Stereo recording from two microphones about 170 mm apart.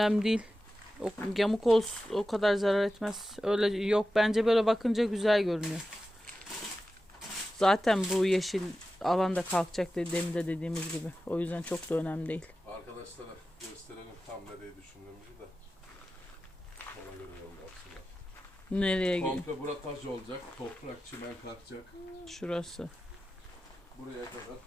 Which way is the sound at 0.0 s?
5° right (ahead or behind).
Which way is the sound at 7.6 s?
Centre (ahead or behind).